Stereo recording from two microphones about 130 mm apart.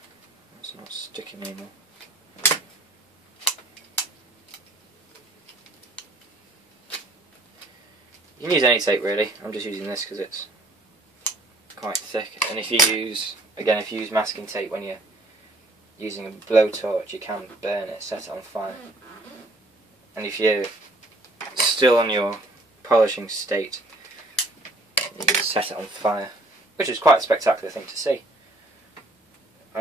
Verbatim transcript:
It's not sticking in there. You can use any tape really. I'm just using this because it's quite thick. And if you use, again, if you use masking tape when you're using a blowtorch, you can burn it, set it on fire. And if you're still on your polishing state, you can set it on fire, which is quite a spectacular thing to see.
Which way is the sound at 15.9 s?
20° right (ahead or behind).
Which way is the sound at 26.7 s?
25° right (ahead or behind).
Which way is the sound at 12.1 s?
40° right (ahead or behind).